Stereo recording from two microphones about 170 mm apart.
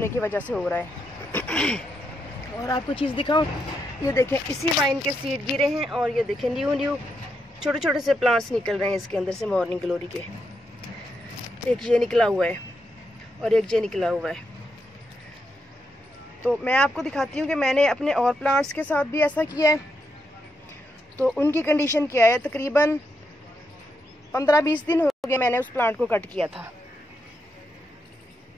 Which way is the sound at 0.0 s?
10° left (ahead or behind).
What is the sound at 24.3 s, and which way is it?
A woman's voice, 20° left (ahead or behind).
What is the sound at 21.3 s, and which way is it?
Speech, 10° left (ahead or behind).